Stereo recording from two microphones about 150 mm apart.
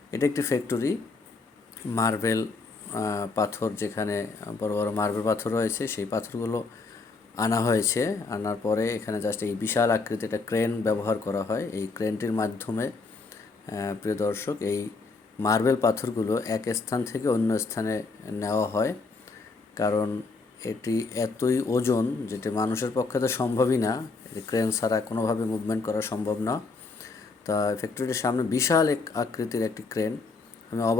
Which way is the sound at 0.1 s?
20° left (ahead or behind).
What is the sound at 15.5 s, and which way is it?
Speech, 20° left (ahead or behind).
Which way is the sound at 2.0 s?
20° left (ahead or behind).